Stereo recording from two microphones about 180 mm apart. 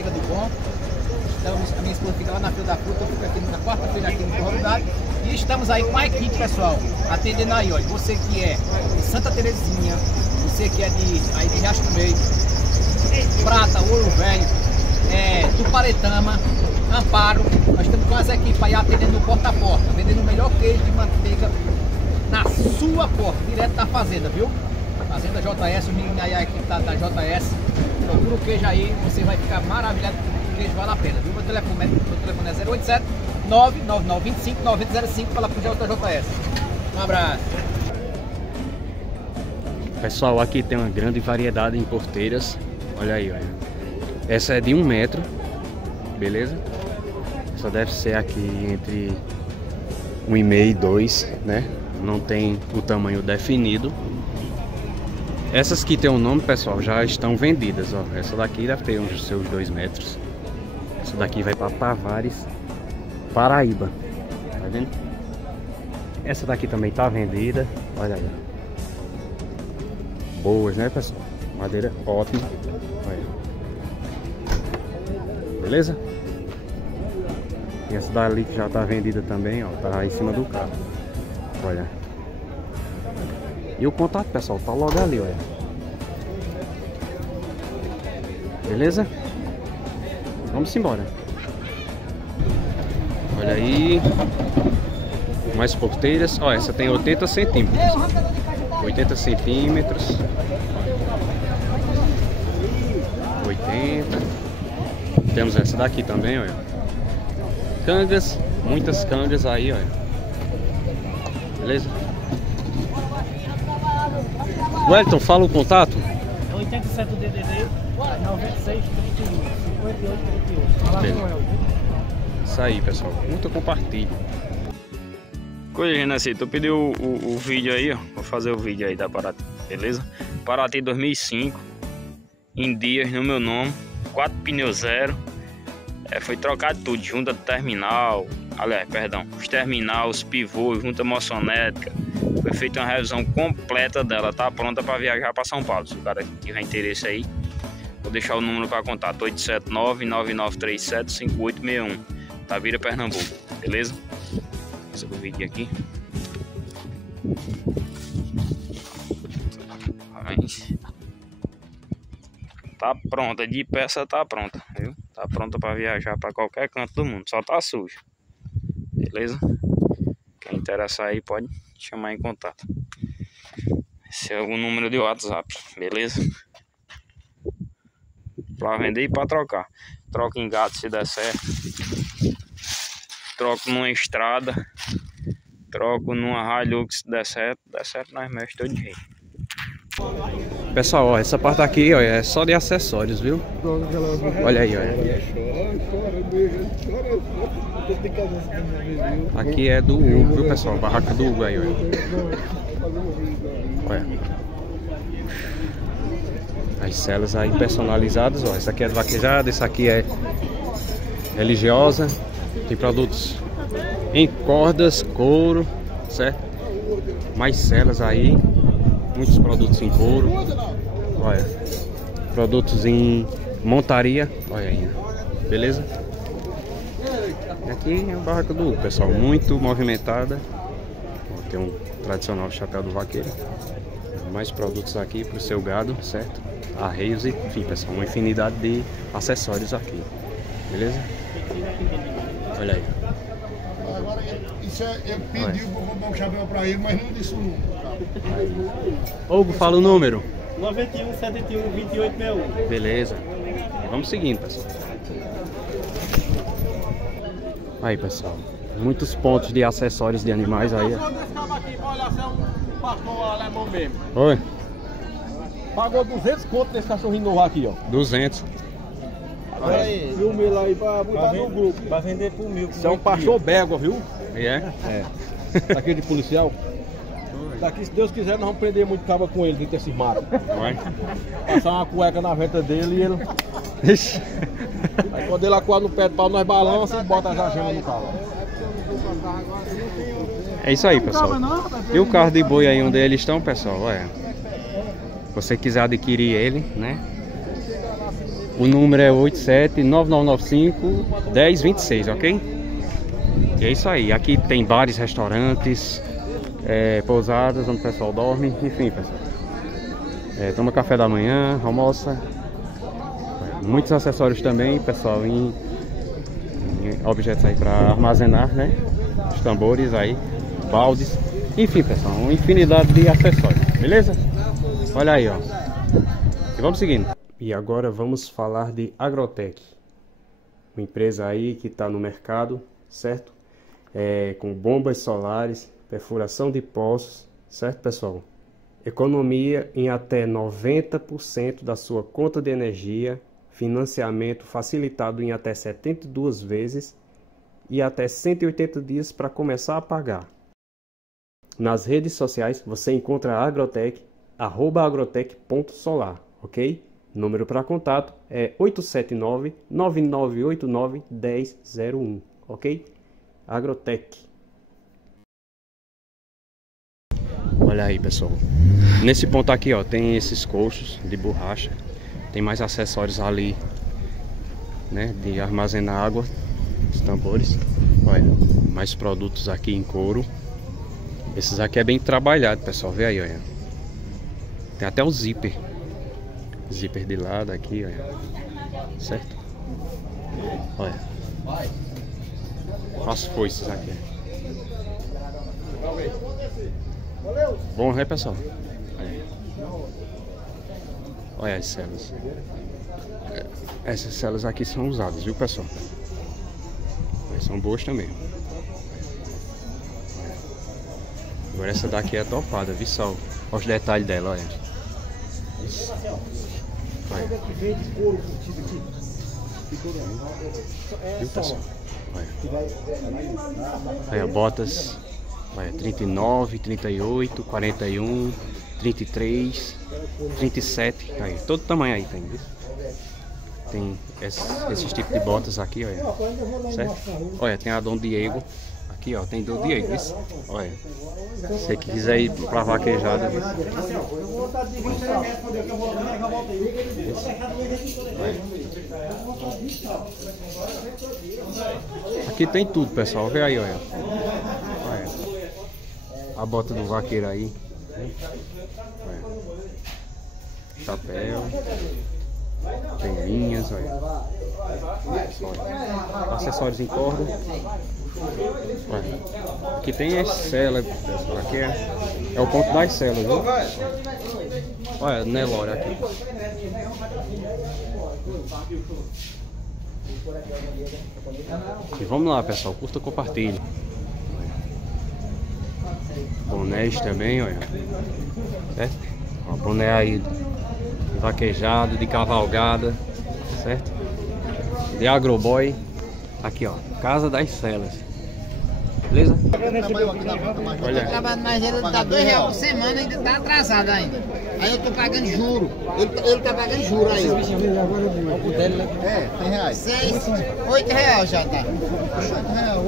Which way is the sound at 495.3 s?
15° left (ahead or behind).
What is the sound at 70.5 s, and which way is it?
Speech, 15° left (ahead or behind).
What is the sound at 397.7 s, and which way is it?
Speech, 5° left (ahead or behind).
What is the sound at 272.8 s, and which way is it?
Speech, 10° right (ahead or behind).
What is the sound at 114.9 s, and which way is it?
Speech, 5° left (ahead or behind).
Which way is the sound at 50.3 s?
10° right (ahead or behind).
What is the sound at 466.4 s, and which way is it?
Speech, 15° left (ahead or behind).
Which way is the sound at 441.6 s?
10° left (ahead or behind).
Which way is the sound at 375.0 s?
5° left (ahead or behind).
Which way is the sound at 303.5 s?
10° left (ahead or behind).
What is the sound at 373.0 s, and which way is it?
Speech, 5° right (ahead or behind).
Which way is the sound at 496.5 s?
10° right (ahead or behind).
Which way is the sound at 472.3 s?
10° left (ahead or behind).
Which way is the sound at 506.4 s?
20° left (ahead or behind).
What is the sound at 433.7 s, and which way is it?
Speech, 10° left (ahead or behind).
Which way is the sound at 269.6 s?
45° right (ahead or behind).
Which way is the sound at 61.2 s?
Centre (ahead or behind).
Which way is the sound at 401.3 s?
Centre (ahead or behind).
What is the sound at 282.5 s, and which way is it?
Speech, 10° right (ahead or behind).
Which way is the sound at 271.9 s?
35° left (ahead or behind).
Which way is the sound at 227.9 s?
20° left (ahead or behind).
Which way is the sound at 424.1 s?
Centre (ahead or behind).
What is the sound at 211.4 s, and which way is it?
Speech, 25° left (ahead or behind).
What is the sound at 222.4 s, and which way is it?
Speech, 5° left (ahead or behind).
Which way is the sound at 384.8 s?
5° left (ahead or behind).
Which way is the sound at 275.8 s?
65° right (ahead or behind).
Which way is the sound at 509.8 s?
50° left (ahead or behind).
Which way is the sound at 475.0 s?
5° right (ahead or behind).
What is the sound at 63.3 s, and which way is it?
Speech, 15° left (ahead or behind).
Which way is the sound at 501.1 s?
15° left (ahead or behind).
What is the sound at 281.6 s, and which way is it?
A man's voice, 35° right (ahead or behind).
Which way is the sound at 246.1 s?
70° left (ahead or behind).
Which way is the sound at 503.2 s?
70° left (ahead or behind).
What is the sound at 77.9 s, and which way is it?
Speech, 10° left (ahead or behind).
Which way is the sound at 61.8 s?
10° left (ahead or behind).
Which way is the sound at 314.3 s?
5° left (ahead or behind).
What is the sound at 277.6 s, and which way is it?
A man's voice, 40° right (ahead or behind).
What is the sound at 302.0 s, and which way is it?
Speech, 5° left (ahead or behind).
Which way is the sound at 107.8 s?
5° right (ahead or behind).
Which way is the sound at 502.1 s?
60° left (ahead or behind).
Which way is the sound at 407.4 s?
5° right (ahead or behind).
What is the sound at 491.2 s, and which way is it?
Speech, 10° left (ahead or behind).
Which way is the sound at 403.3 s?
5° left (ahead or behind).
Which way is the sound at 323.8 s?
5° right (ahead or behind).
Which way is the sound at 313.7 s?
15° right (ahead or behind).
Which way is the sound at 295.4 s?
15° left (ahead or behind).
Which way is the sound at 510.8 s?
80° left.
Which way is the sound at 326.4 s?
Centre (ahead or behind).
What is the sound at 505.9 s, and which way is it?
Speech, 40° left (ahead or behind).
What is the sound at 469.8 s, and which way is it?
Speech, centre (ahead or behind).